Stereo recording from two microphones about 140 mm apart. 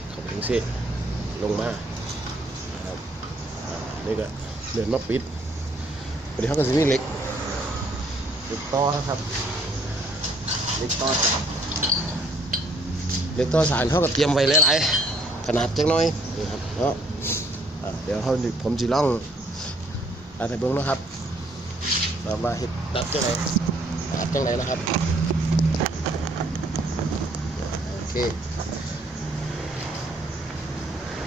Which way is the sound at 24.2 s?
70° left (ahead or behind).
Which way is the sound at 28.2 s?
90° left.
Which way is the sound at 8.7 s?
30° right (ahead or behind).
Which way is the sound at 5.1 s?
15° right (ahead or behind).